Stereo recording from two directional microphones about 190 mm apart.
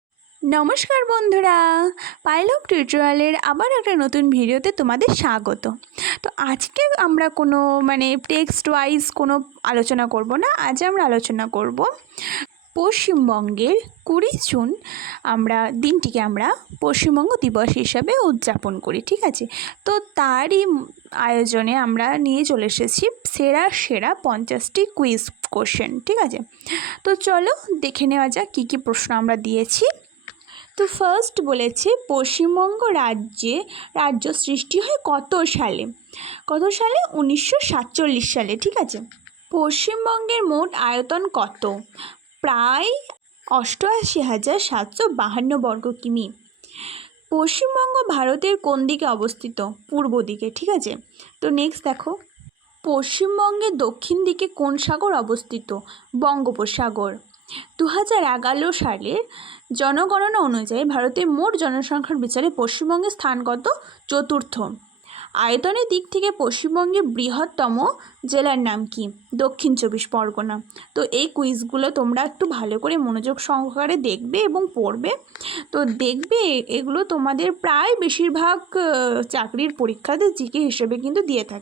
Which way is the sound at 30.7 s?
30° right (ahead or behind).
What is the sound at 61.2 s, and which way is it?
Speech, 20° right (ahead or behind).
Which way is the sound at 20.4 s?
50° right (ahead or behind).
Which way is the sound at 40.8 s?
30° right (ahead or behind).